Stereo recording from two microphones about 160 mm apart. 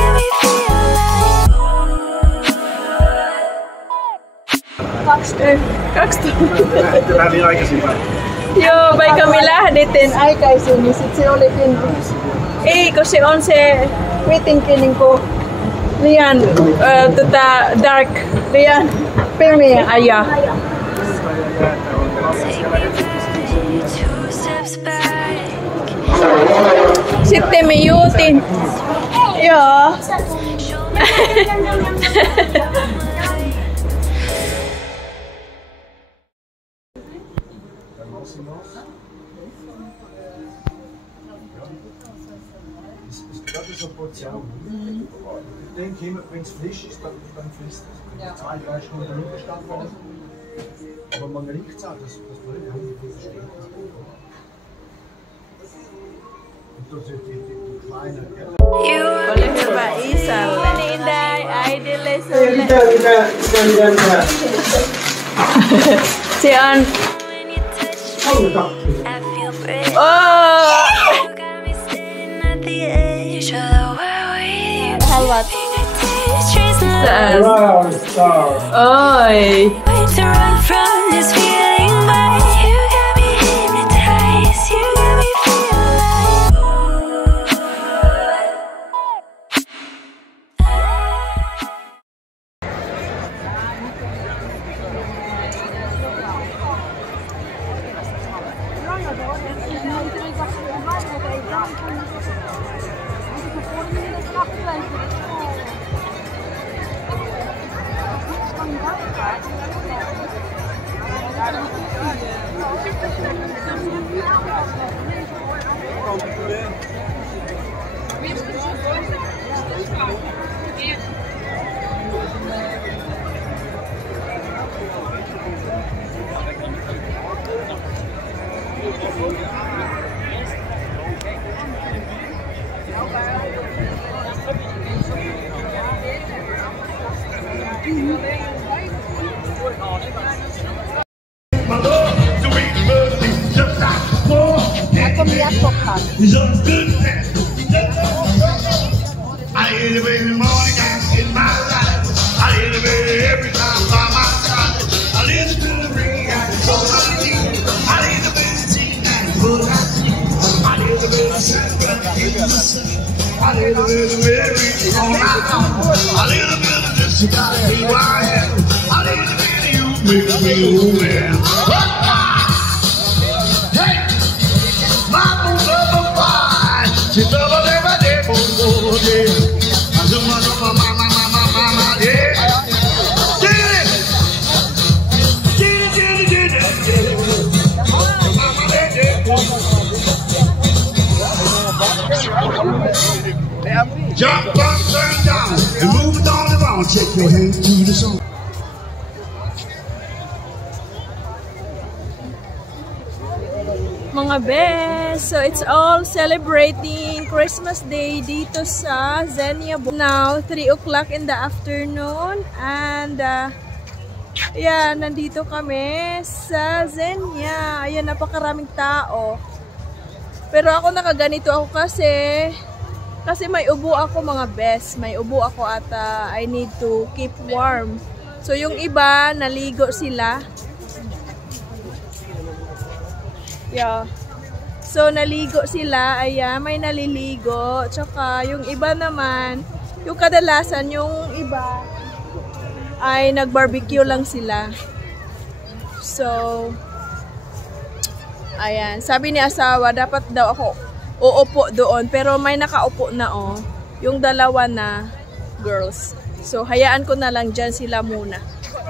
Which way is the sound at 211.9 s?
Centre (ahead or behind).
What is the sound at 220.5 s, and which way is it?
Speech, centre (ahead or behind).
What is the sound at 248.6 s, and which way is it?
A woman's voice, centre (ahead or behind).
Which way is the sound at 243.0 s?
Centre (ahead or behind).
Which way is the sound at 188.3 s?
35° left (ahead or behind).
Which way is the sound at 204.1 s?
5° right (ahead or behind).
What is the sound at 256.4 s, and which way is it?
A woman's voice, 10° right (ahead or behind).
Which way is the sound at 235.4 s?
5° left (ahead or behind).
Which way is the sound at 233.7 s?
Centre (ahead or behind).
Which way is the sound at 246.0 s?
Centre (ahead or behind).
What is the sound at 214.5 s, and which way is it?
Speech, centre (ahead or behind).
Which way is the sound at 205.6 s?
5° right (ahead or behind).